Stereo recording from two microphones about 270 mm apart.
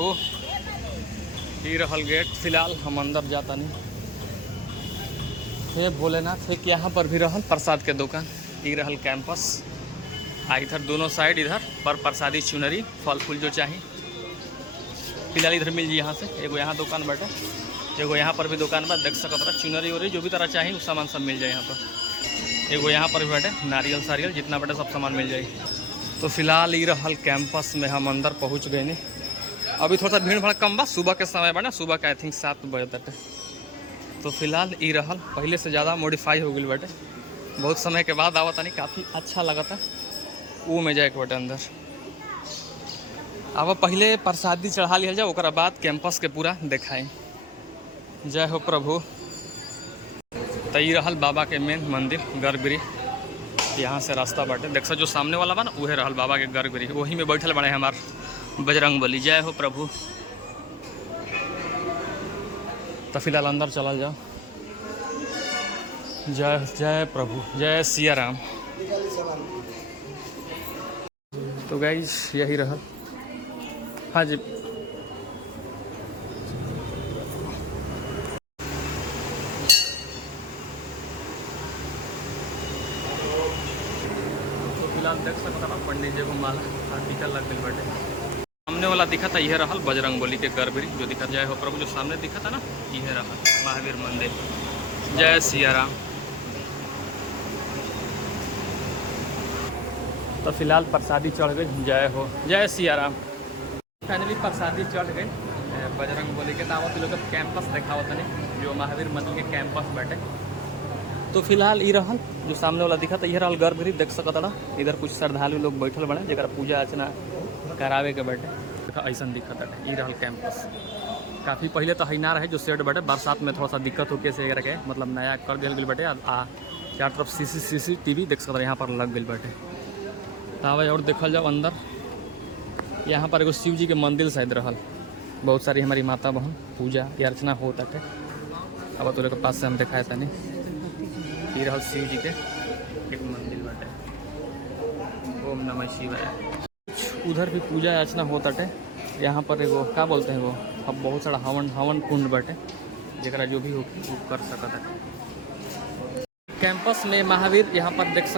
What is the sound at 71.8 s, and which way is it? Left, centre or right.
Speech, centre.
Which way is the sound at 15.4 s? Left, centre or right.
Centre.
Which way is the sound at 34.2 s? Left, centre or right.
Centre.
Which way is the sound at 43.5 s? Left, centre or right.
Centre.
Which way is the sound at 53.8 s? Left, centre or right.
Centre.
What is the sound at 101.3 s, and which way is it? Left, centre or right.
Speech, centre.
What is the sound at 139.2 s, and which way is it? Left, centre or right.
Speech, centre.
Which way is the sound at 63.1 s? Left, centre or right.
Centre.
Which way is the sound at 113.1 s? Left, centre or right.
Centre.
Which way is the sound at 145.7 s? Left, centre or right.
Centre.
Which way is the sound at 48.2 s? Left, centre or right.
Centre.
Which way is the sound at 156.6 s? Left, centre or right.
Centre.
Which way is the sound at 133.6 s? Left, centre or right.
Centre.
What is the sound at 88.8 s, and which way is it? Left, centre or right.
Speech, centre.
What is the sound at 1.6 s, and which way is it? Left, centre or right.
Speech, centre.